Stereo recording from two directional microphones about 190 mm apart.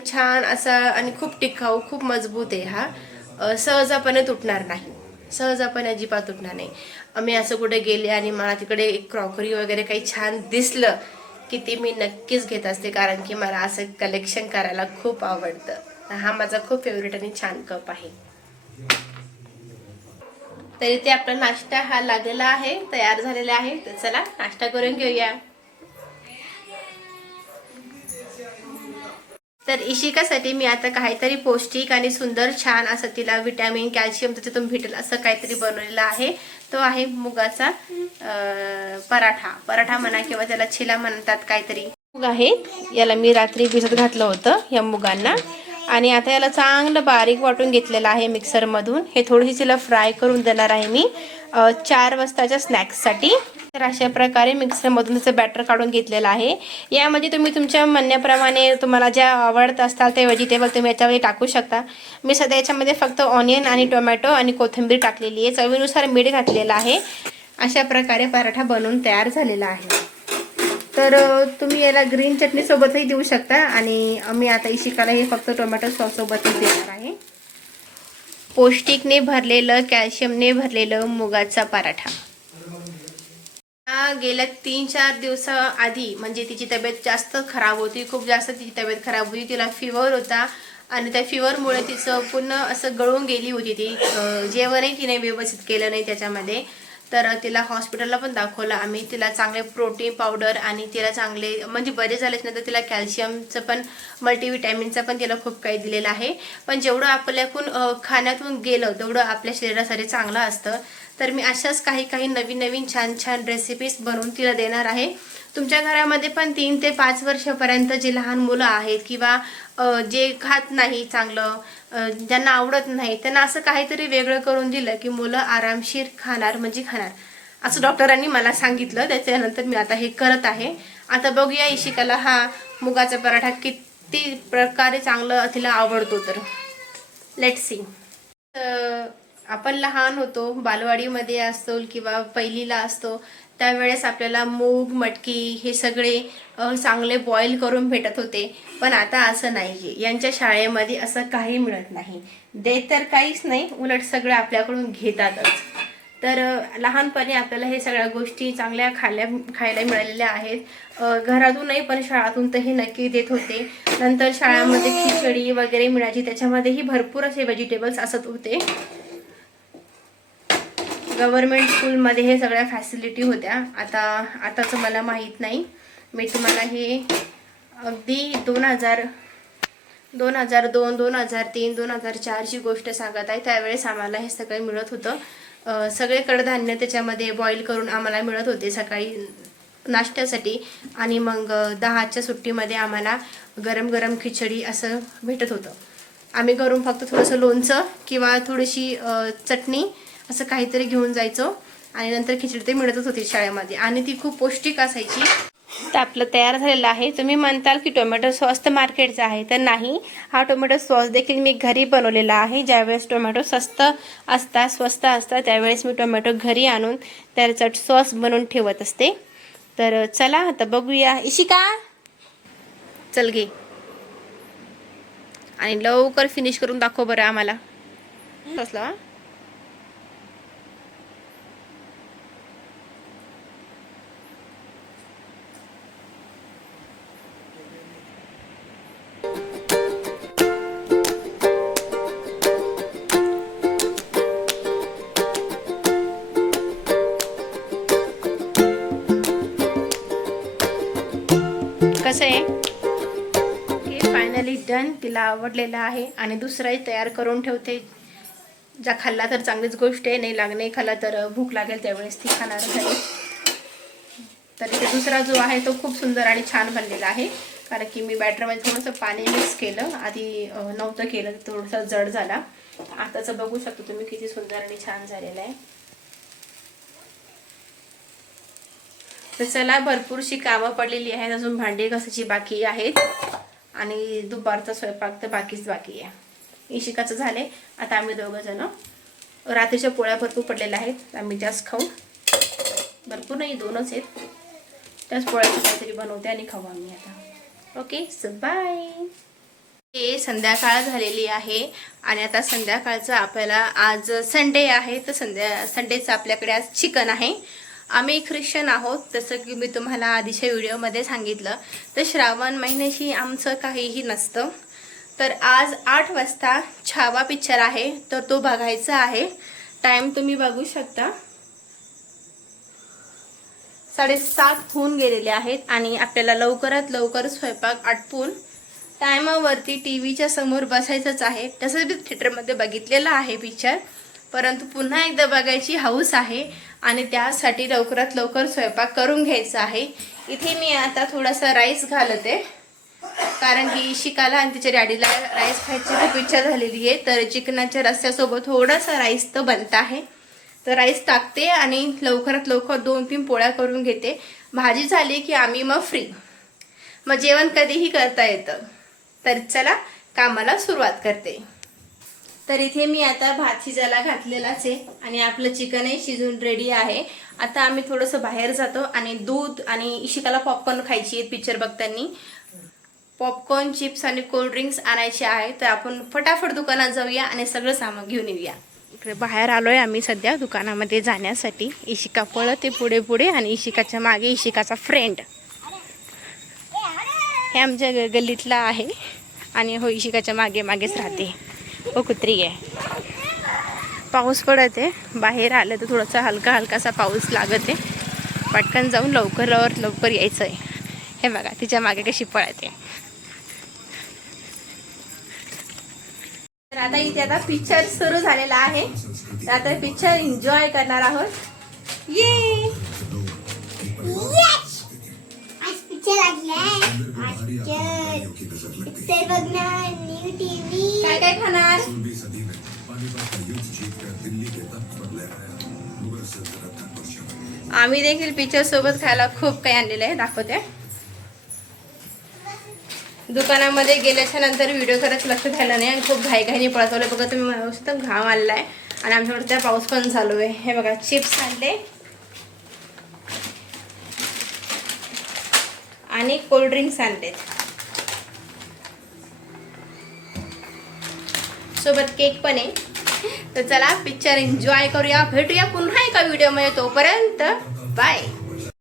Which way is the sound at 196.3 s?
Centre (ahead or behind).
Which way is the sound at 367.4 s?
5° right (ahead or behind).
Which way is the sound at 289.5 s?
Centre (ahead or behind).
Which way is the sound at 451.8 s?
5° right (ahead or behind).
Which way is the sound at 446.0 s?
5° right (ahead or behind).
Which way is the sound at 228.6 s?
Centre (ahead or behind).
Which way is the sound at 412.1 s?
35° right (ahead or behind).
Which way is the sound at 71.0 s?
15° left (ahead or behind).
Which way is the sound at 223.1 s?
Centre (ahead or behind).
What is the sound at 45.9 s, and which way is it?
A woman's voice, centre (ahead or behind).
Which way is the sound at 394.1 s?
15° right (ahead or behind).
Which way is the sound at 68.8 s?
10° left (ahead or behind).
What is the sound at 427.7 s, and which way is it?
A woman's voice, 5° right (ahead or behind).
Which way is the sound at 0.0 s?
5° left (ahead or behind).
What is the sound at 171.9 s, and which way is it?
A woman's voice, 5° right (ahead or behind).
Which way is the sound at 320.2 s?
45° right (ahead or behind).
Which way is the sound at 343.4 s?
Centre (ahead or behind).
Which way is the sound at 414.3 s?
15° right (ahead or behind).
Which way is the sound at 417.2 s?
15° right (ahead or behind).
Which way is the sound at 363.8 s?
35° right (ahead or behind).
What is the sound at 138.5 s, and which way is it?
A woman's voice, 5° right (ahead or behind).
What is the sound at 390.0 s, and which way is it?
A woman's voice, centre (ahead or behind).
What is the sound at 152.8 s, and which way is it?
A woman's voice, 15° right (ahead or behind).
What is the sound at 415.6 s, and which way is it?
Child singing, 10° right (ahead or behind).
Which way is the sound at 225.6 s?
Centre (ahead or behind).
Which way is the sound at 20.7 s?
Centre (ahead or behind).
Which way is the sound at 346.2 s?
10° right (ahead or behind).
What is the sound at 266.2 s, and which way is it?
A woman's voice, centre (ahead or behind).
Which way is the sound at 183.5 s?
Centre (ahead or behind).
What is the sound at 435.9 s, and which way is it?
A woman's voice, centre (ahead or behind).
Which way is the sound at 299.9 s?
5° right (ahead or behind).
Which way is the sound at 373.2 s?
5° right (ahead or behind).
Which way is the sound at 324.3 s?
20° right (ahead or behind).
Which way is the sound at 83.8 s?
5° right (ahead or behind).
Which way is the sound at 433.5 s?
Centre (ahead or behind).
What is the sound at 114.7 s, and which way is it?
A woman's voice, centre (ahead or behind).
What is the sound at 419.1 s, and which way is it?
A child's voice, 10° right (ahead or behind).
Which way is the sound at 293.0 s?
5° right (ahead or behind).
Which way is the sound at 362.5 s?
15° right (ahead or behind).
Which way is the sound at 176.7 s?
Centre (ahead or behind).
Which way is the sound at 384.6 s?
10° right (ahead or behind).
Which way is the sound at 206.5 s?
5° right (ahead or behind).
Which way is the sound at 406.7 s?
15° right (ahead or behind).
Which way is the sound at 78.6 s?
Centre (ahead or behind).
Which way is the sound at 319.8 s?
25° right (ahead or behind).